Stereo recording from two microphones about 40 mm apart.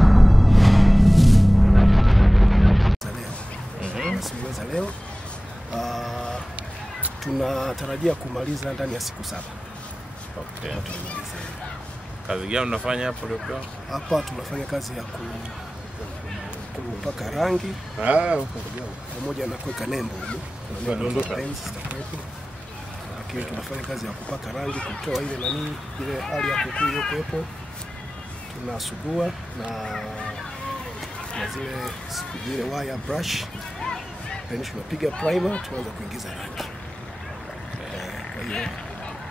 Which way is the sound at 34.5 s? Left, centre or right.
Centre.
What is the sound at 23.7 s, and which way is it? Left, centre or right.
Speech, centre.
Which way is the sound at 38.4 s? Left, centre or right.
Centre.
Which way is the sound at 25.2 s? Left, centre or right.
Left.